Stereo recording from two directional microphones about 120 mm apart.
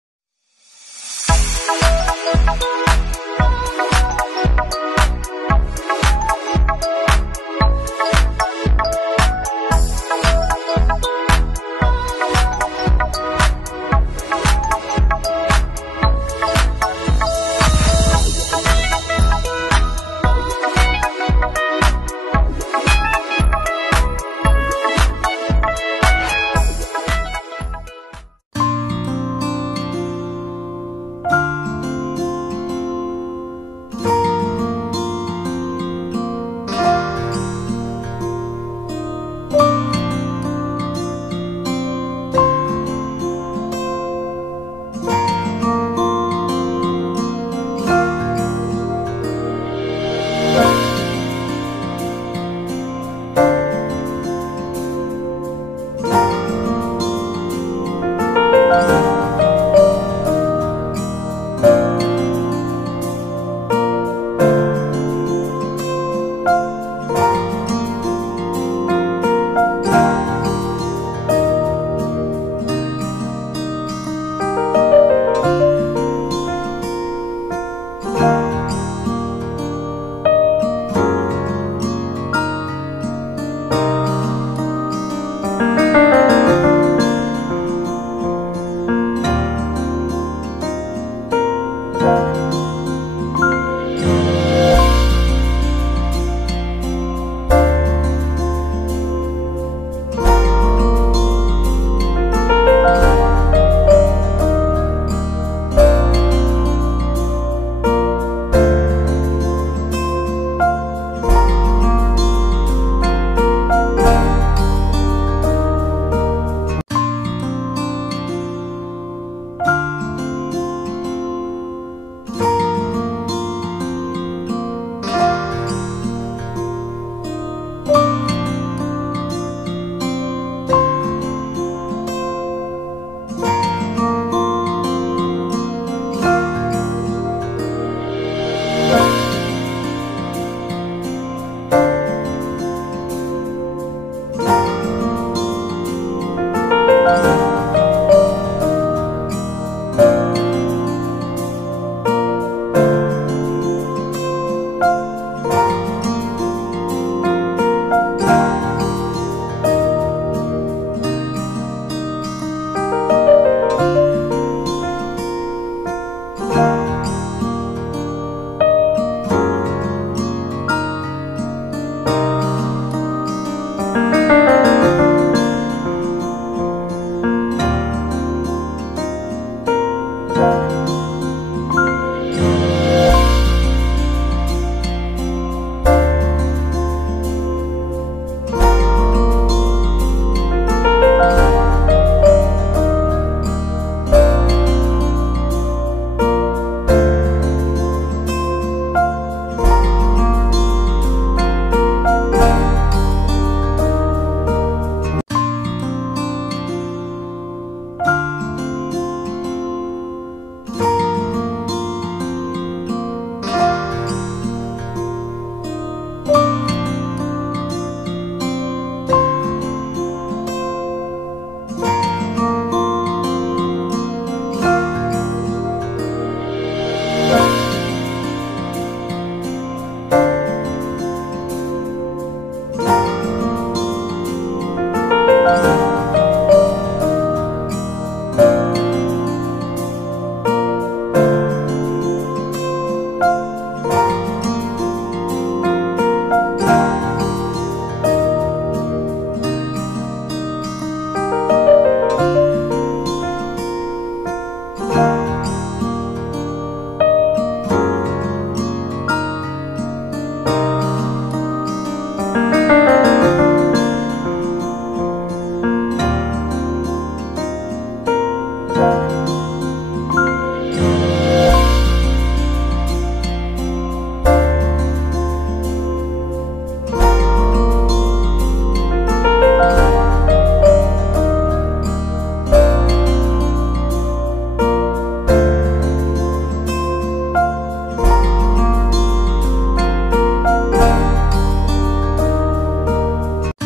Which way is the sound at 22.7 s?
Centre (ahead or behind).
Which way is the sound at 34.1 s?
Centre (ahead or behind).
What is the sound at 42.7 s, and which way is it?
Music, 5° right (ahead or behind).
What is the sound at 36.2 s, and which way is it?
Music, 25° right (ahead or behind).